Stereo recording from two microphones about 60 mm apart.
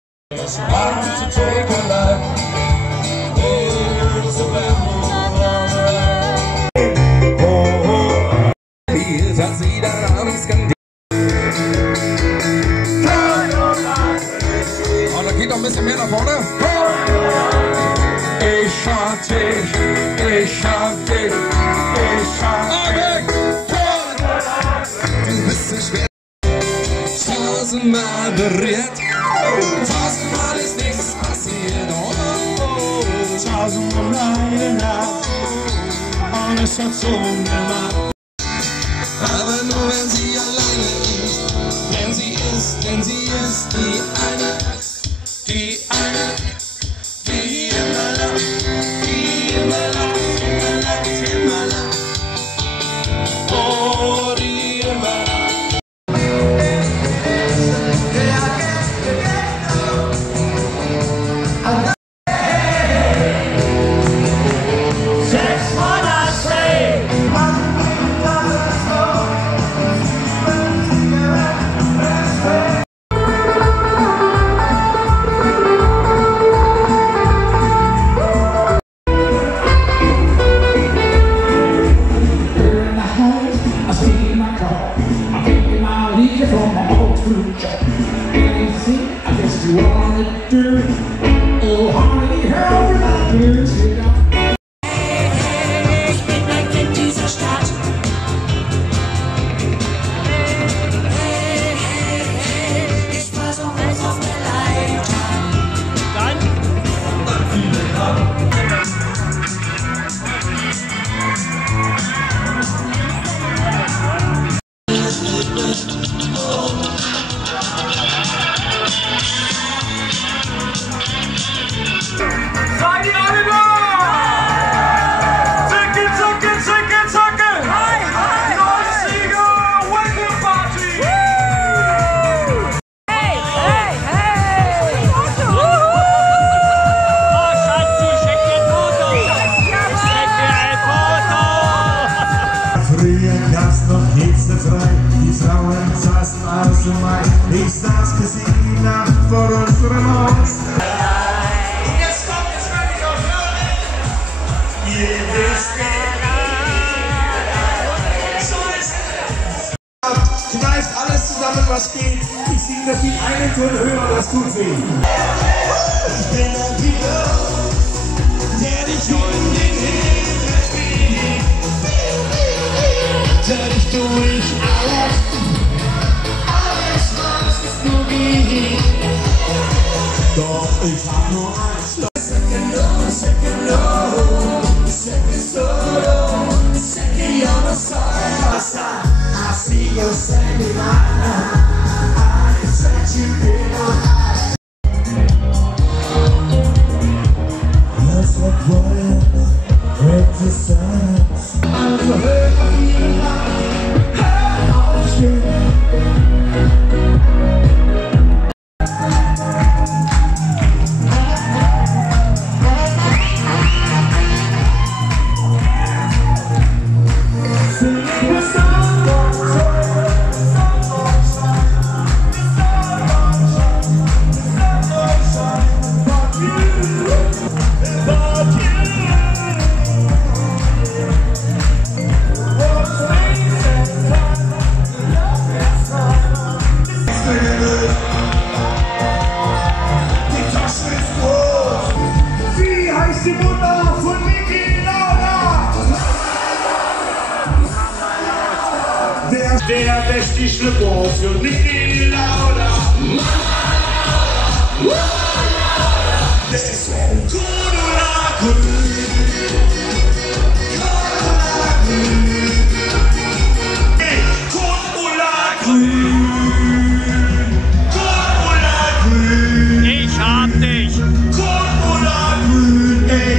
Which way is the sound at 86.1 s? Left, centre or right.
Left.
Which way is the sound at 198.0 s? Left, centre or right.
Centre.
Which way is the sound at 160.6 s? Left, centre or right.
Centre.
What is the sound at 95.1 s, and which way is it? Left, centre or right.
Music, centre.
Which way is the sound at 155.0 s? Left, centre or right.
Centre.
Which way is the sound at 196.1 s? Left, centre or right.
Centre.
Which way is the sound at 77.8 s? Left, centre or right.
Centre.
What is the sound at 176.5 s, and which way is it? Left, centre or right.
Music, centre.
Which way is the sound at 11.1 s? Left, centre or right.
Centre.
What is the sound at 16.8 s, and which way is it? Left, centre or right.
Music, right.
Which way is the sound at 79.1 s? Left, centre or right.
Left.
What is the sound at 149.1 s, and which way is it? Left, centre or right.
Music, left.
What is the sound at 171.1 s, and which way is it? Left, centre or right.
Music, centre.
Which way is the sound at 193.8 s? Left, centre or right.
Centre.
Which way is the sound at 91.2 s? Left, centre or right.
Left.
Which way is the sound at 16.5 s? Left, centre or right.
Right.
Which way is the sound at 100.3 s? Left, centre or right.
Centre.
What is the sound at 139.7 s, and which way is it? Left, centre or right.
Music, centre.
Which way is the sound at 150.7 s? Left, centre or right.
Centre.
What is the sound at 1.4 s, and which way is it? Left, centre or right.
Music, left.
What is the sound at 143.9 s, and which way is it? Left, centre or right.
Music, left.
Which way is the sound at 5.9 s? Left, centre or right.
Left.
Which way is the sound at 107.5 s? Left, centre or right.
Centre.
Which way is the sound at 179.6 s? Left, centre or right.
Left.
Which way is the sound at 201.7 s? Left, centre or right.
Centre.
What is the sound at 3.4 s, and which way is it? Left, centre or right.
Music, left.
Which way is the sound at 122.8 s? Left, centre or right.
Centre.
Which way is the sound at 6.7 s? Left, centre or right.
Centre.